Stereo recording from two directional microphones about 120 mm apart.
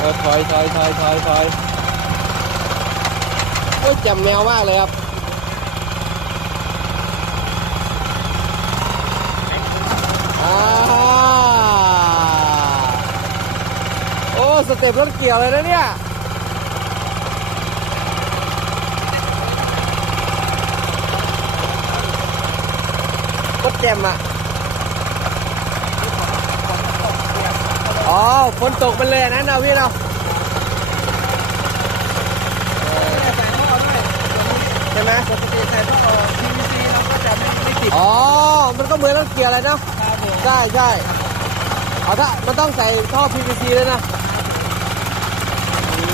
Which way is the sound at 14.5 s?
35° right (ahead or behind).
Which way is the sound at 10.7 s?
50° right (ahead or behind).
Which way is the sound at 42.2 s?
30° right (ahead or behind).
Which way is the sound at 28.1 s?
20° right (ahead or behind).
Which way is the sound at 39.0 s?
25° right (ahead or behind).